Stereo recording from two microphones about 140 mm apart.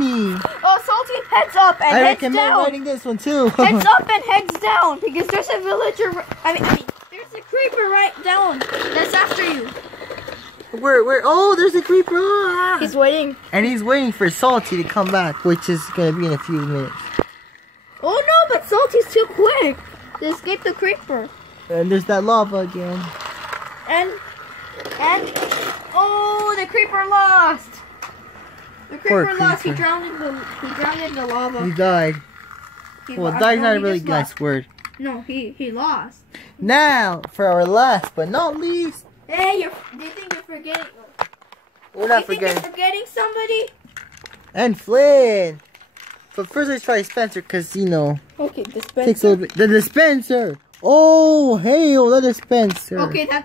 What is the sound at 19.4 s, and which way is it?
Speech, 30° left (ahead or behind).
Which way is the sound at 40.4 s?
35° left (ahead or behind).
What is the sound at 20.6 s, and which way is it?
Speech, 65° left (ahead or behind).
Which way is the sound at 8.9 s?
90° left.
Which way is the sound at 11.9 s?
10° left (ahead or behind).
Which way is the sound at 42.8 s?
90° left.